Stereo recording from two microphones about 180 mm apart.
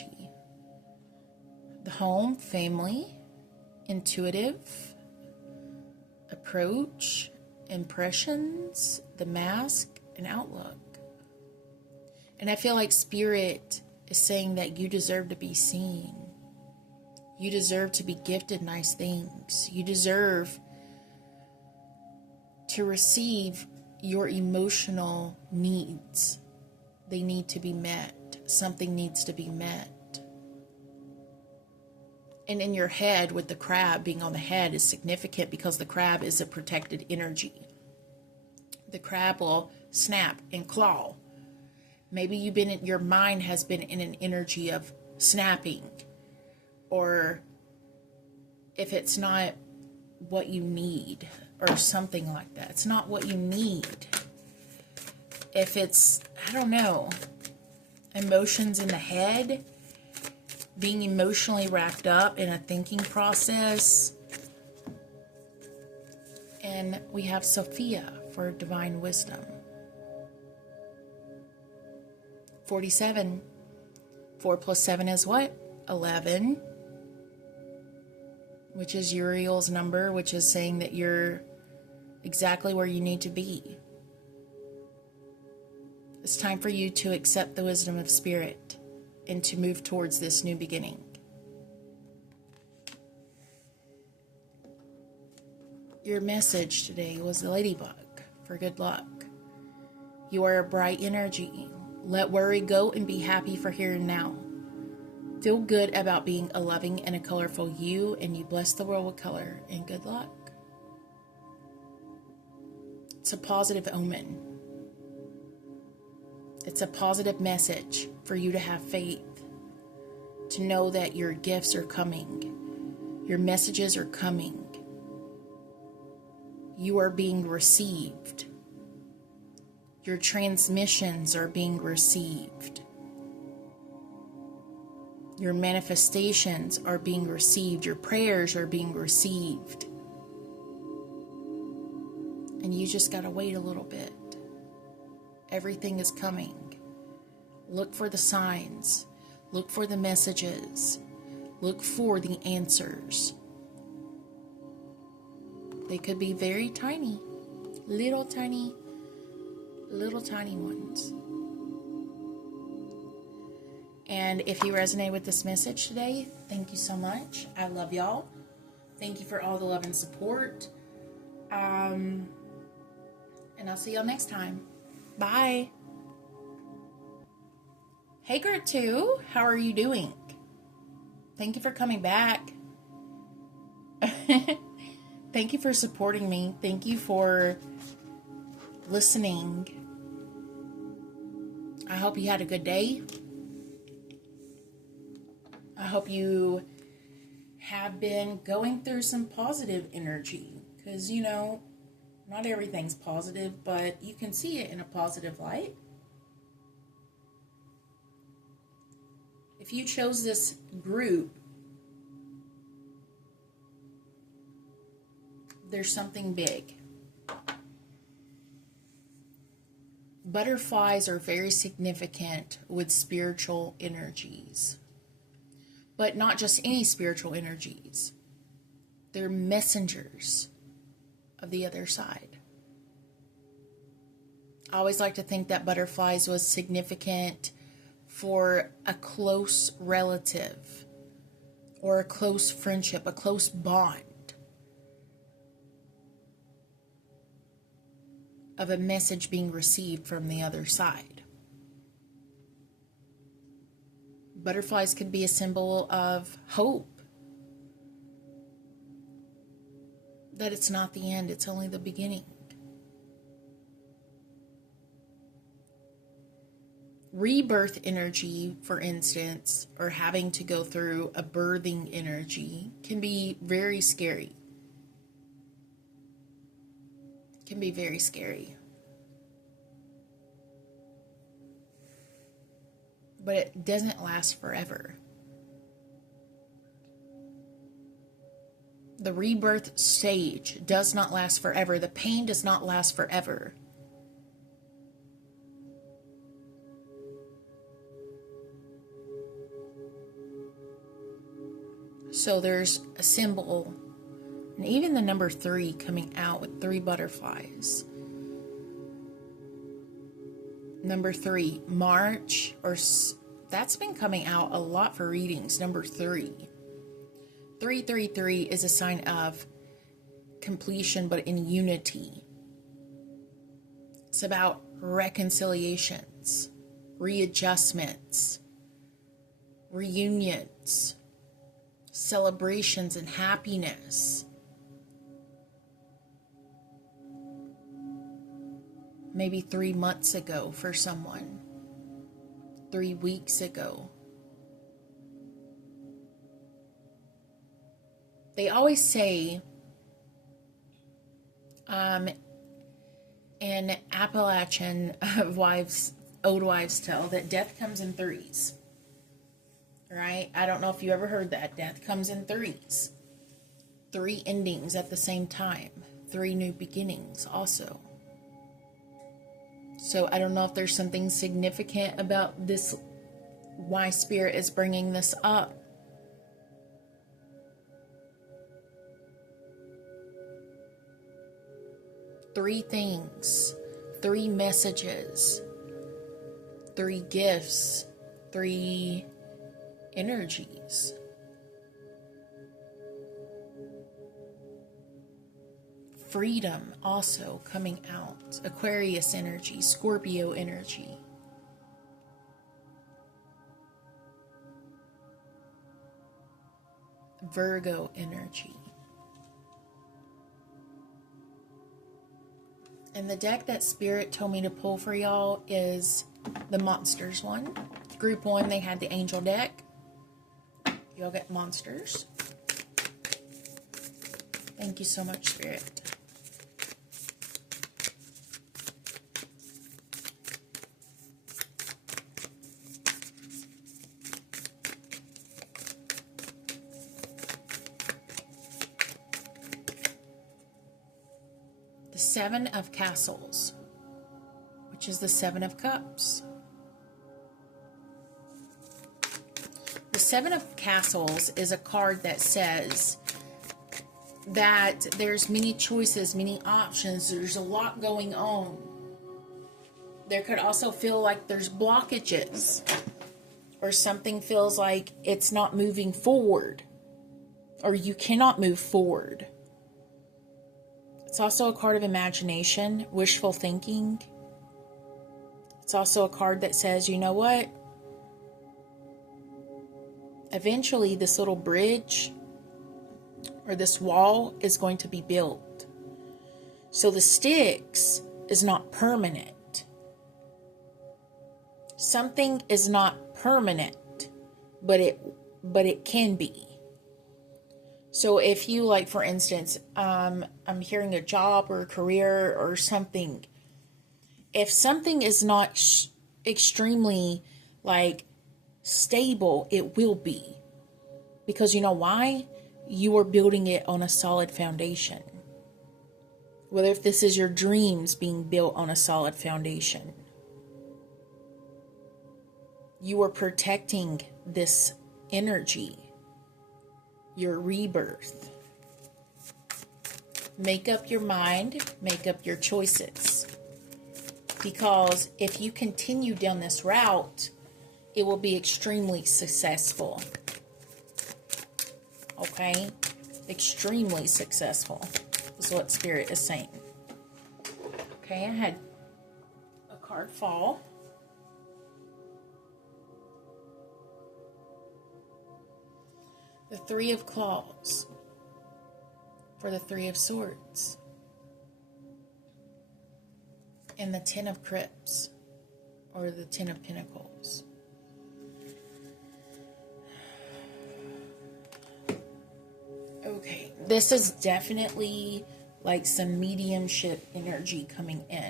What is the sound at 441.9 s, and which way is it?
Speech, 50° right (ahead or behind).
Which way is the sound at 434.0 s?
70° right (ahead or behind).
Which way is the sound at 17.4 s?
50° right (ahead or behind).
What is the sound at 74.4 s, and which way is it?
Speech, 50° right (ahead or behind).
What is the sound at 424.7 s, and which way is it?
Speech, 50° right (ahead or behind).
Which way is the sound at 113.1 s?
50° right (ahead or behind).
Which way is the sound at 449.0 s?
75° right (ahead or behind).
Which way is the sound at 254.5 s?
55° right (ahead or behind).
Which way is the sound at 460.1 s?
60° right (ahead or behind).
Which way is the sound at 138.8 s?
50° right (ahead or behind).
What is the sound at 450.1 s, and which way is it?
Speech, 50° right (ahead or behind).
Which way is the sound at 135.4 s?
55° right (ahead or behind).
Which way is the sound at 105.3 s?
50° right (ahead or behind).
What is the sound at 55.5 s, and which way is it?
Speech, 55° right (ahead or behind).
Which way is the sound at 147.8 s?
55° right (ahead or behind).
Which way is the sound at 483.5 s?
35° right (ahead or behind).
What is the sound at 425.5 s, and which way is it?
Shuffling cards, 55° right (ahead or behind).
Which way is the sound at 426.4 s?
80° right.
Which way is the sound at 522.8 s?
35° right (ahead or behind).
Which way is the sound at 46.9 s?
50° right (ahead or behind).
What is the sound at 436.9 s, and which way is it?
Shuffling cards, 75° right (ahead or behind).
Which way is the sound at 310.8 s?
50° right (ahead or behind).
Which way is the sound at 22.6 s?
50° right (ahead or behind).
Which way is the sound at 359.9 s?
50° right (ahead or behind).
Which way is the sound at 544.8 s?
80° right.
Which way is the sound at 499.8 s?
55° right (ahead or behind).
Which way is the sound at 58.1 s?
60° right (ahead or behind).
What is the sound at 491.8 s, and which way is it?
A woman's voice, 35° right (ahead or behind).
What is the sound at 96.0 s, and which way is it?
A woman's voice, 50° right (ahead or behind).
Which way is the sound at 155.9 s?
55° right (ahead or behind).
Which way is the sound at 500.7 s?
40° right (ahead or behind).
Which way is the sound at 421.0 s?
50° right (ahead or behind).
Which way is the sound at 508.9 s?
35° right (ahead or behind).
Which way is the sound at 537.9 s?
35° right (ahead or behind).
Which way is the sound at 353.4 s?
50° right (ahead or behind).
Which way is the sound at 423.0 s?
75° right (ahead or behind).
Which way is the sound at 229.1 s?
50° right (ahead or behind).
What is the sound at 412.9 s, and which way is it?
A woman's voice, 50° right (ahead or behind).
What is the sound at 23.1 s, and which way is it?
Speech, 50° right (ahead or behind).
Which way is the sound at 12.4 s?
50° right (ahead or behind).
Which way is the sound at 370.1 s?
50° right (ahead or behind).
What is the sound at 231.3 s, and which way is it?
Speech, 55° right (ahead or behind).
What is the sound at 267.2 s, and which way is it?
Speech, 55° right (ahead or behind).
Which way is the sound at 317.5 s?
50° right (ahead or behind).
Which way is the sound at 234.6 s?
55° right (ahead or behind).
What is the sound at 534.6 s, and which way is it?
Speech, 50° right (ahead or behind).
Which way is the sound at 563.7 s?
45° right (ahead or behind).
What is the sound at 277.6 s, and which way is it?
Speech, 50° right (ahead or behind).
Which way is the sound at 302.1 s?
50° right (ahead or behind).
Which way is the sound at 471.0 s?
35° right (ahead or behind).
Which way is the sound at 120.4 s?
50° right (ahead or behind).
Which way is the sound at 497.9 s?
35° right (ahead or behind).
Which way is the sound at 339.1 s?
50° right (ahead or behind).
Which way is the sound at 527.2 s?
35° right (ahead or behind).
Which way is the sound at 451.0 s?
80° right.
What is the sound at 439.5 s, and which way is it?
Music, 65° right (ahead or behind).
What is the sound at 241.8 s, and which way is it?
Speech, 55° right (ahead or behind).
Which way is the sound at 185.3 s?
40° right (ahead or behind).